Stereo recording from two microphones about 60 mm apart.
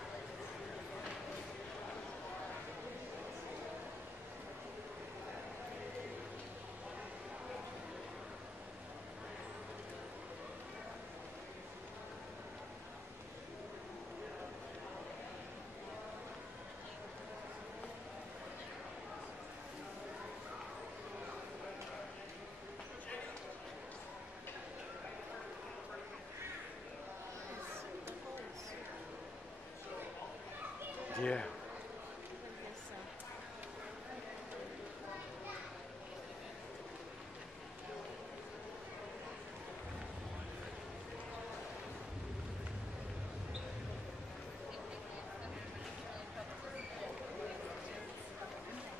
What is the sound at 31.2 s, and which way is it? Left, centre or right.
Music, centre.